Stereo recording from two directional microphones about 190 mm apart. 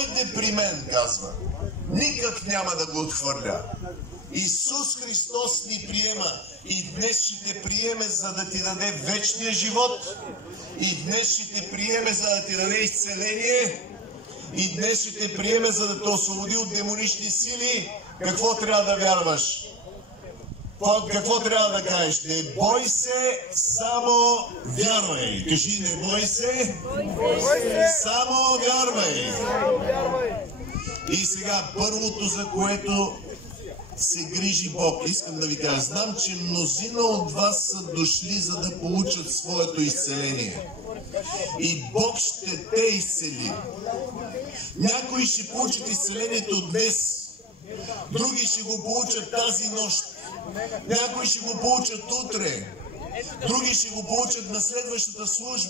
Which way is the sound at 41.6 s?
30° right (ahead or behind).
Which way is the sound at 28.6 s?
35° right (ahead or behind).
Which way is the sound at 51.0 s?
30° right (ahead or behind).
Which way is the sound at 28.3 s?
55° right (ahead or behind).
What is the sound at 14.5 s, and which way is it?
A man's voice, 30° right (ahead or behind).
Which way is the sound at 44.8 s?
30° right (ahead or behind).